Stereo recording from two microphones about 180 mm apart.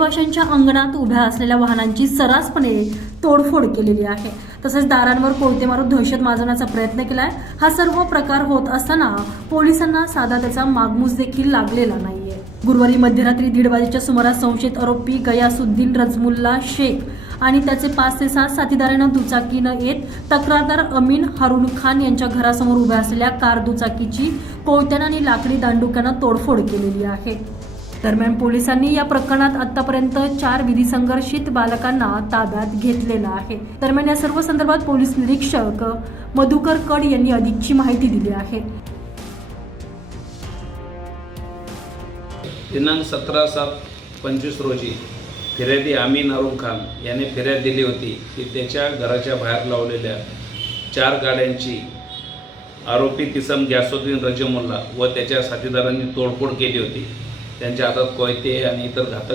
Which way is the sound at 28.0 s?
10° right (ahead or behind).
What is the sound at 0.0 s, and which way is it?
A woman's voice, 20° right (ahead or behind).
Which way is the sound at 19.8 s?
25° right (ahead or behind).